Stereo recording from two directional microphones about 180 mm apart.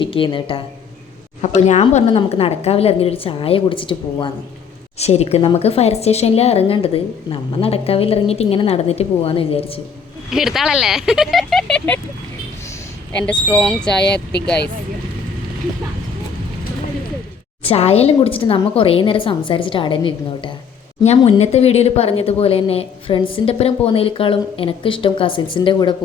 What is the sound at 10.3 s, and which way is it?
Speech, centre (ahead or behind).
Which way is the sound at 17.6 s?
35° left (ahead or behind).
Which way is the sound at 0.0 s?
30° left (ahead or behind).